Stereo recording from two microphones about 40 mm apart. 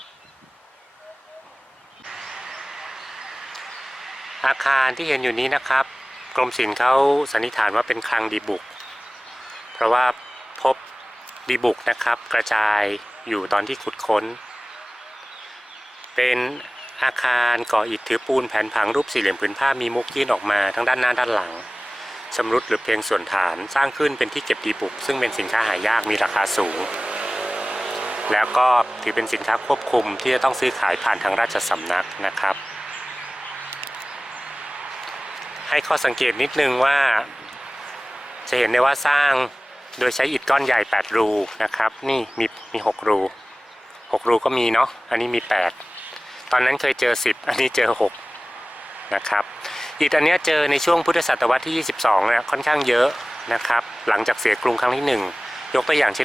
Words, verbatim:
อาคารที่เห็นอยู่นี้นะครับกรมศิลป์เขาสันนิษฐานว่าเป็นคลังดีบุกเพราะว่าพบดีบุกนะครับกระจายอยู่ตอนที่ขุดค้นเป็นอาคารก่ออิฐถือปูนแผ่นผังรูปสี่เหลี่ยมผืนผ้ามีมุกยื่นออกมาทั้งด้านหน้าด้านหลังชำรุดหรือเพียงส่วนฐานสร้างขึ้นเป็นที่เก็บดีบุกซึ่งเป็นสินค้าหายากมีราคาสูงแล้วก็ถือเป็นสินค้าควบคุมที่จะต้องซื้อขายผ่านทางราชสำนักนะครับให้ข้อสังเกตนิดนึงว่าจะเห็นได้ว่าสร้างโดยใช้อิฐก้อนใหญ่แปดรูนะครับนี่มีมีหกรูหกรูก็มีเนาะอันนี้มีแปดตอนนั้นเคยเจอสิบอันนี้เจอหกนะครับอิฐอันนี้เจอในช่วงพุทธศตวรรษที่ยี่สิบสองเนี่ยค่อนข้างเยอะนะครับหลังจากเสียกรุงครั้งที่หนึ่งยกตัวอย่างเช่น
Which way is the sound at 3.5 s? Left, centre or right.
Centre.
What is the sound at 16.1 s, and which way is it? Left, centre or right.
Speech, centre.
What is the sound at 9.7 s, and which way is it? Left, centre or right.
Speech, centre.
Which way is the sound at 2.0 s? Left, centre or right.
Centre.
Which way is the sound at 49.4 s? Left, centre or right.
Centre.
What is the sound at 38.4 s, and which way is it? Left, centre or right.
Speech, centre.